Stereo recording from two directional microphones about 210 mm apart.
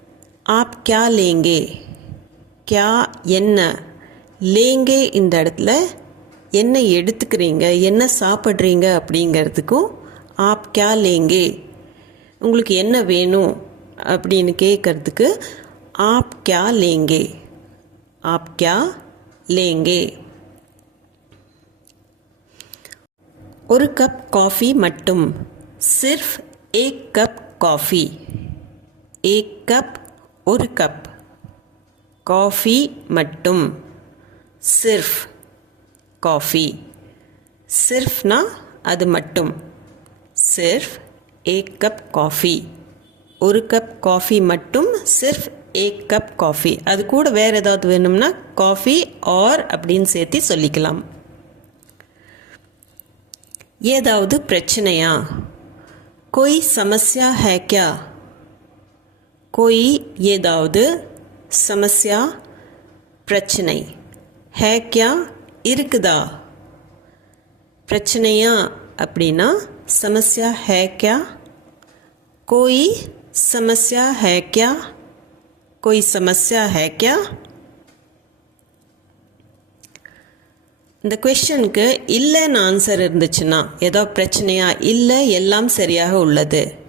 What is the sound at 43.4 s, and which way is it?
A woman's voice, 45° right (ahead or behind).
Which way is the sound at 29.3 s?
50° right (ahead or behind).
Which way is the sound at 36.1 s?
45° right (ahead or behind).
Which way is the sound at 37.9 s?
45° right (ahead or behind).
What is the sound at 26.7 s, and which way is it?
A woman's voice, 50° right (ahead or behind).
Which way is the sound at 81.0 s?
50° right (ahead or behind).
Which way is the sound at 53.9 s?
50° right (ahead or behind).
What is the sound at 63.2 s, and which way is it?
A woman's voice, 45° right (ahead or behind).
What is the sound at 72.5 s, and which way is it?
Speech, 45° right (ahead or behind).